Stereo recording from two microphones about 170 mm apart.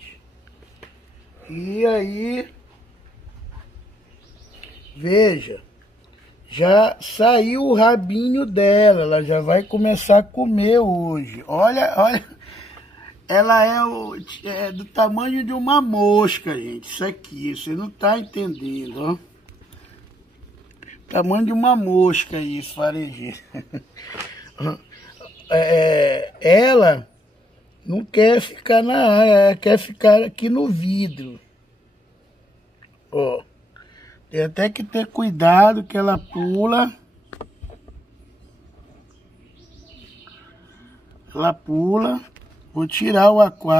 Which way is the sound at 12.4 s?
35° left (ahead or behind).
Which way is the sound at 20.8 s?
45° left (ahead or behind).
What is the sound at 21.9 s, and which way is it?
Speech, 45° left (ahead or behind).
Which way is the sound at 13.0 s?
25° left (ahead or behind).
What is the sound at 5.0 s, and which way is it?
Speech, 30° left (ahead or behind).